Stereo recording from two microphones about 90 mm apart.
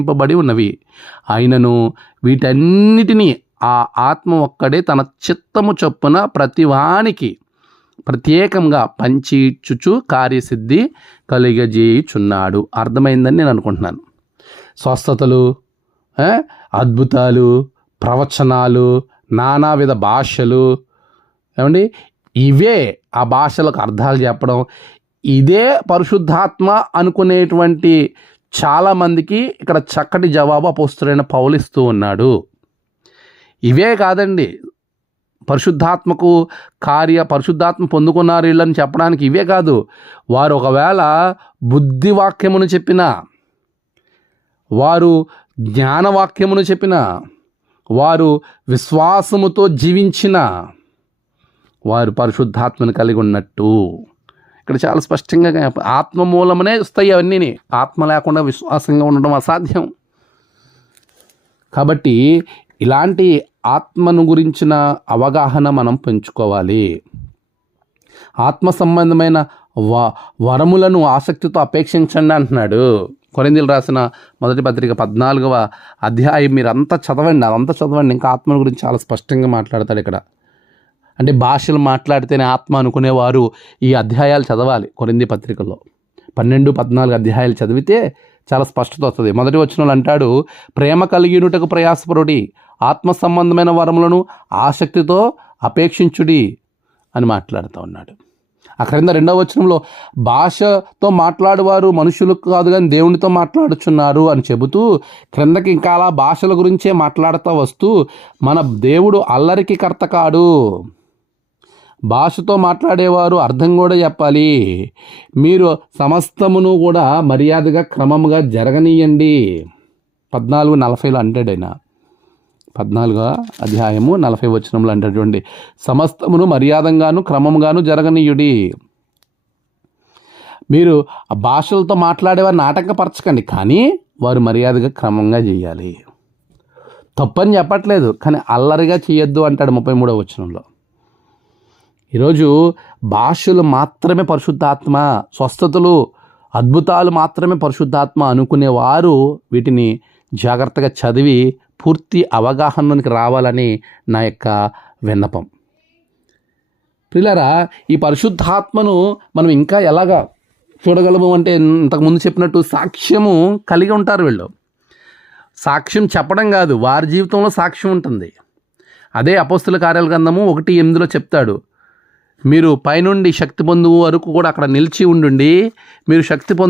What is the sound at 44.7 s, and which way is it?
Speech, 30° right (ahead or behind).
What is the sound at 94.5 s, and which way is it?
Speech, 30° right (ahead or behind).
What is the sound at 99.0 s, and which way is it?
Speech, 60° right (ahead or behind).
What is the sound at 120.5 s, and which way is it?
Speech, 55° right (ahead or behind).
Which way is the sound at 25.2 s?
55° right (ahead or behind).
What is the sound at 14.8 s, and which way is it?
Speech, 55° right (ahead or behind).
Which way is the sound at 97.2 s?
10° right (ahead or behind).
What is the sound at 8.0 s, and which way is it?
Speech, 15° right (ahead or behind).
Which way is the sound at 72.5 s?
30° right (ahead or behind).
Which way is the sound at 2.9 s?
15° right (ahead or behind).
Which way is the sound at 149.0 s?
25° right (ahead or behind).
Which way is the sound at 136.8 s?
45° right (ahead or behind).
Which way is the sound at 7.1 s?
5° right (ahead or behind).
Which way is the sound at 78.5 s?
45° right (ahead or behind).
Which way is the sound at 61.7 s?
45° right (ahead or behind).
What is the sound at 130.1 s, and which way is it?
Speech, 50° right (ahead or behind).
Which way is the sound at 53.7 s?
15° left (ahead or behind).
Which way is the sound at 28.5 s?
30° right (ahead or behind).